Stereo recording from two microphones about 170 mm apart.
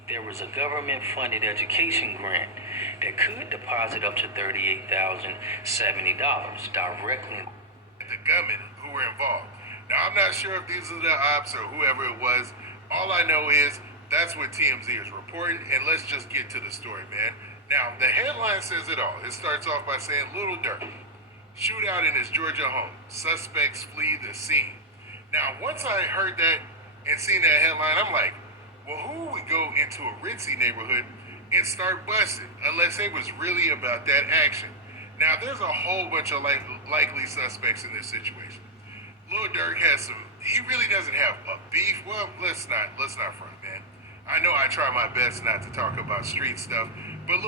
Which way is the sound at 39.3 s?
15° right (ahead or behind).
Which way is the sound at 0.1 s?
15° right (ahead or behind).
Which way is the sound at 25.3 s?
15° right (ahead or behind).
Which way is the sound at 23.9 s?
15° right (ahead or behind).